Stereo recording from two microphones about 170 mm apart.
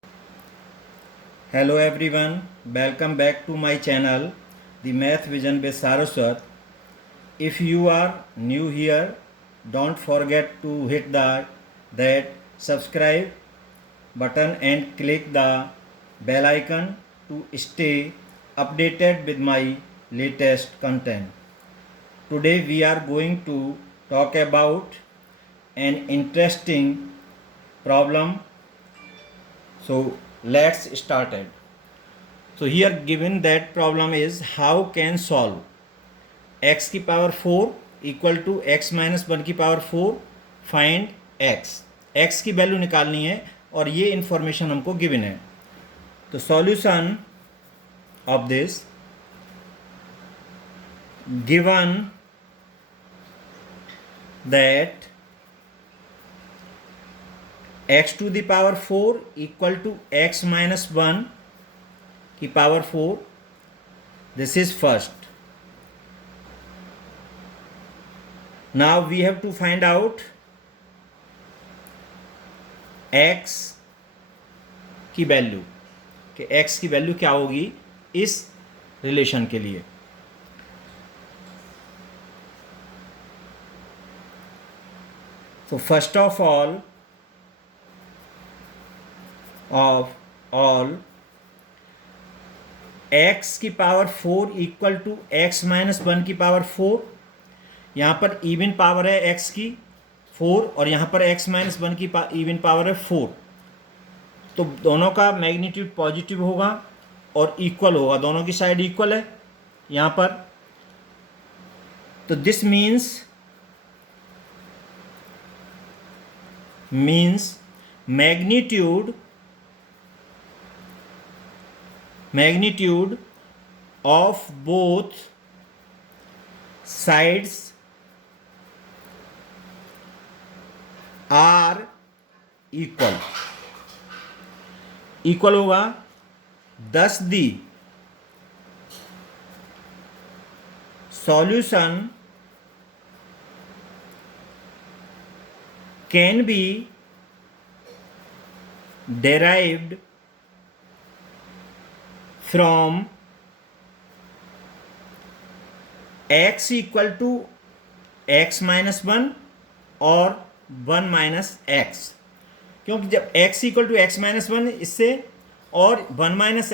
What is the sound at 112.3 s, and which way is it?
Speech, 65° left (ahead or behind).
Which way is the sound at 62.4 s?
60° left (ahead or behind).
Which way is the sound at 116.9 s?
50° left (ahead or behind).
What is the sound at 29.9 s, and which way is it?
Speech, 45° left (ahead or behind).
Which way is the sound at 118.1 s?
55° left (ahead or behind).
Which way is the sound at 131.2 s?
60° left (ahead or behind).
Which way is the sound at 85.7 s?
70° left (ahead or behind).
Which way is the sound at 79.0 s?
35° left (ahead or behind).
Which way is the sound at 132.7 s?
60° left (ahead or behind).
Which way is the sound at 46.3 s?
70° left (ahead or behind).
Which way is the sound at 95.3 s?
60° left (ahead or behind).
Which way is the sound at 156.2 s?
65° left (ahead or behind).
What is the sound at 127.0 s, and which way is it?
Speech, 60° left (ahead or behind).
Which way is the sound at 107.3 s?
50° left (ahead or behind).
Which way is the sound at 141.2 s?
65° left (ahead or behind).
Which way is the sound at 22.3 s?
55° left (ahead or behind).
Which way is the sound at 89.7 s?
65° left (ahead or behind).